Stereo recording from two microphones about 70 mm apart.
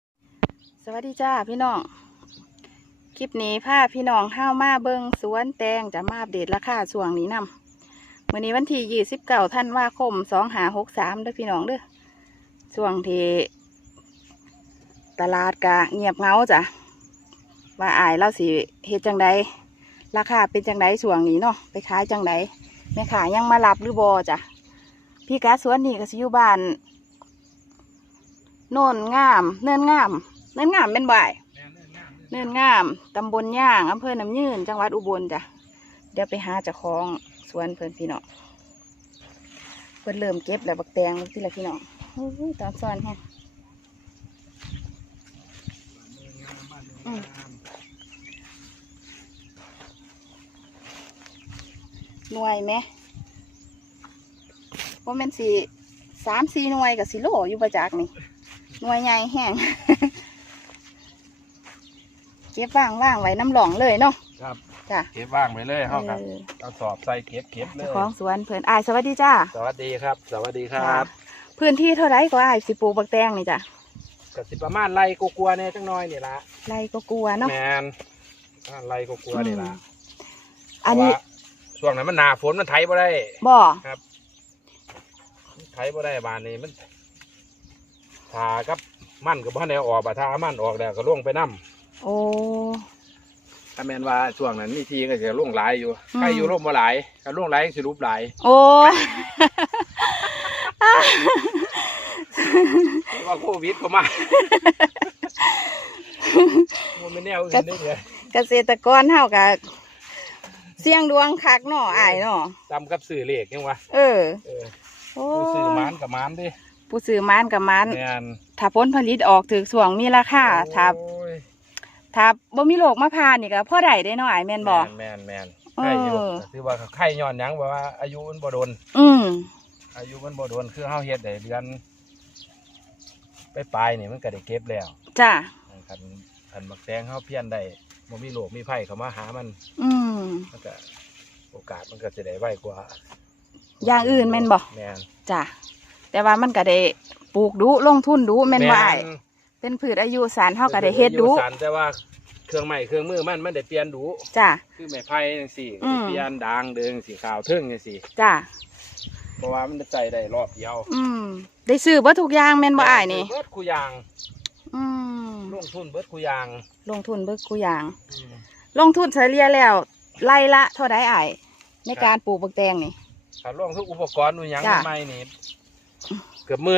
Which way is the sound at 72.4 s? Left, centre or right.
Left.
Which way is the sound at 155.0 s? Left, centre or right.
Centre.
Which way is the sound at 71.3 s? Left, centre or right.
Left.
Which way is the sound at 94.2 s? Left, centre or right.
Left.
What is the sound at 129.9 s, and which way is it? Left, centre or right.
Speech, centre.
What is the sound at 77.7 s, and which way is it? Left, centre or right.
Speech, centre.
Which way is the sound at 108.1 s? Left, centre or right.
Left.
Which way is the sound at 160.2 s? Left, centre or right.
Left.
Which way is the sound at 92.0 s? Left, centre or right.
Left.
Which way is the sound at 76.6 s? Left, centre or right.
Left.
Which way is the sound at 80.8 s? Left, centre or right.
Left.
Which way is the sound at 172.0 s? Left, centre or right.
Left.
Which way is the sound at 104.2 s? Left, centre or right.
Left.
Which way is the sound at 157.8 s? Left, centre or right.
Left.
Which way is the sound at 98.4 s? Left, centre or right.
Centre.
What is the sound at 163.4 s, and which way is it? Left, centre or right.
Speech, left.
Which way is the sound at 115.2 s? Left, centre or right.
Left.